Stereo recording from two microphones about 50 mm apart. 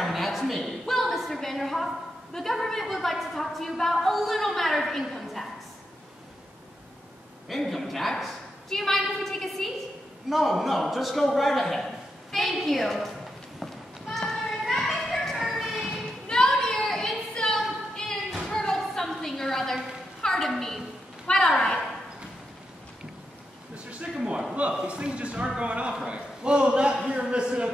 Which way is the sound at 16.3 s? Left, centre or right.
Centre.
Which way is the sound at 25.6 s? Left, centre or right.
Right.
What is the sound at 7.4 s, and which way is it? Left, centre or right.
A woman's voice, centre.